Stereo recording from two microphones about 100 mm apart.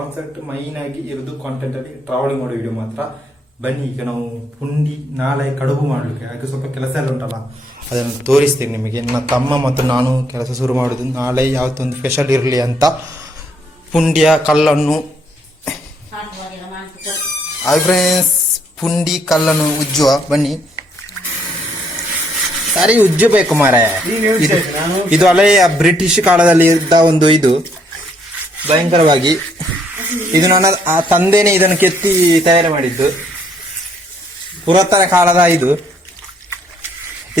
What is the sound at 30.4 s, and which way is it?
Speech, 35° right (ahead or behind).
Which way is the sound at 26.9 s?
50° right (ahead or behind).